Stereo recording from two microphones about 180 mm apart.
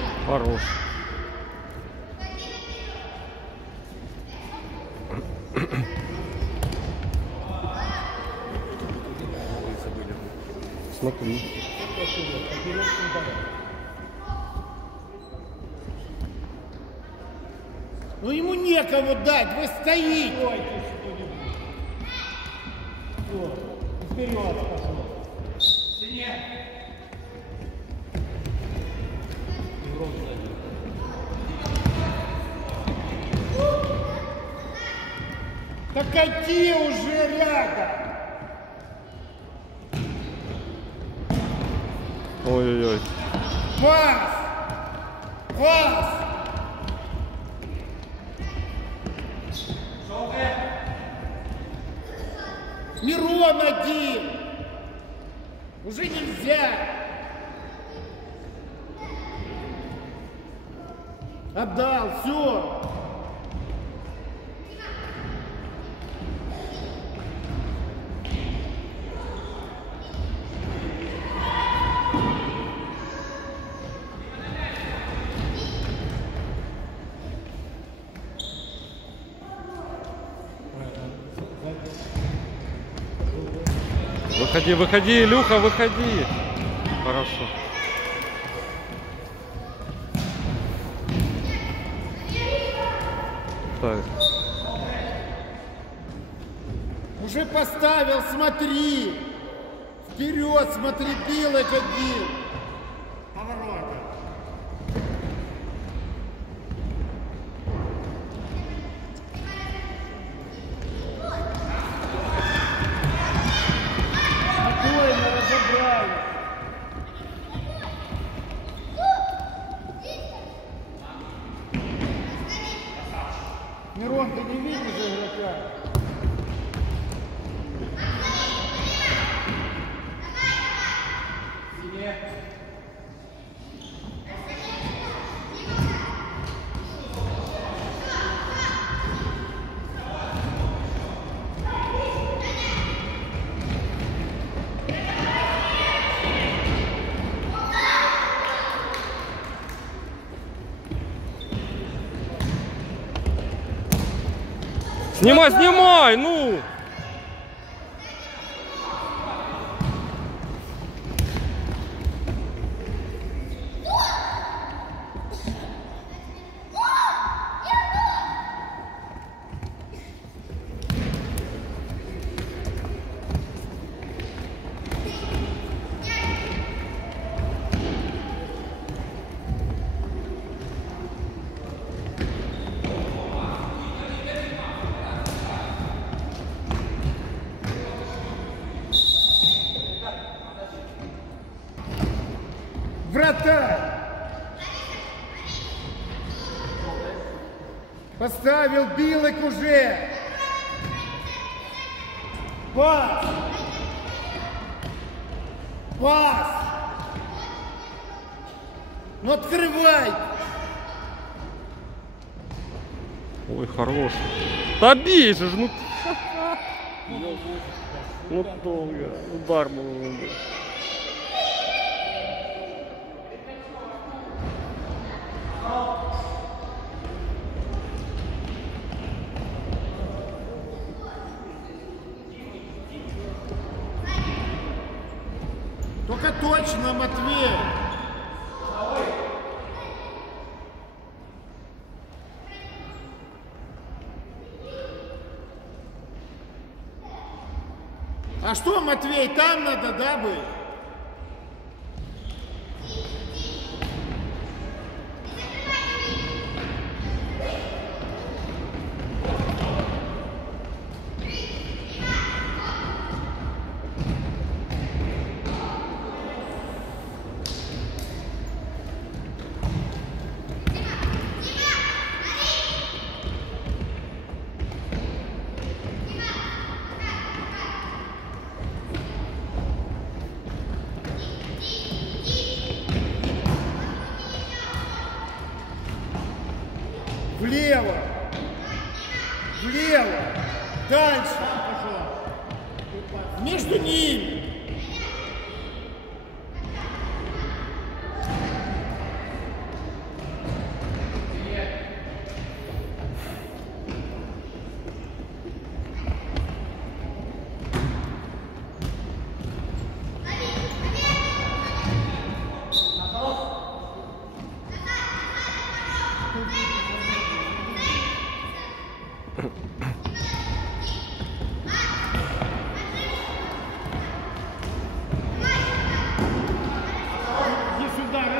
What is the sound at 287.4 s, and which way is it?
A man's voice, 50° left (ahead or behind).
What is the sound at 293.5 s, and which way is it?
Speech, 35° left (ahead or behind).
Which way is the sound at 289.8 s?
60° left (ahead or behind).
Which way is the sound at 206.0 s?
40° left (ahead or behind).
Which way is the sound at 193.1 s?
70° left (ahead or behind).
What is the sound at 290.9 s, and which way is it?
A man's voice, 45° left (ahead or behind).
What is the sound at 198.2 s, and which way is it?
A man's voice, 65° left (ahead or behind).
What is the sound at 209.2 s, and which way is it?
A man's voice, 45° left (ahead or behind).